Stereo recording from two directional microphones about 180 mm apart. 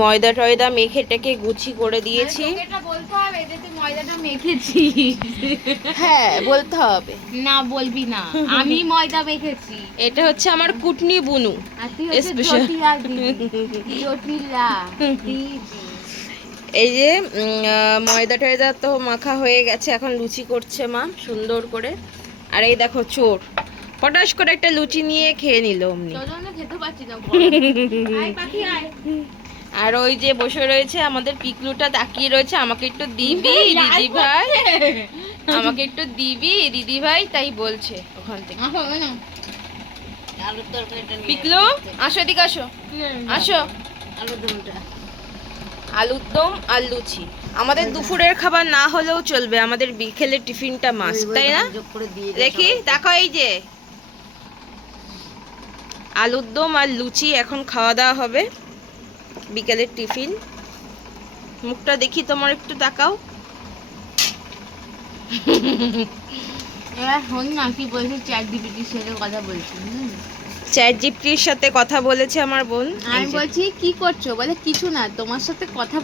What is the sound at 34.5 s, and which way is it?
Speech, 40° left (ahead or behind).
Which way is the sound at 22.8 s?
40° left (ahead or behind).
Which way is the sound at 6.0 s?
20° left (ahead or behind).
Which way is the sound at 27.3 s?
45° left (ahead or behind).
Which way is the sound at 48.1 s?
10° right (ahead or behind).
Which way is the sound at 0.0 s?
5° right (ahead or behind).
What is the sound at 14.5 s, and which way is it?
Speech, 5° right (ahead or behind).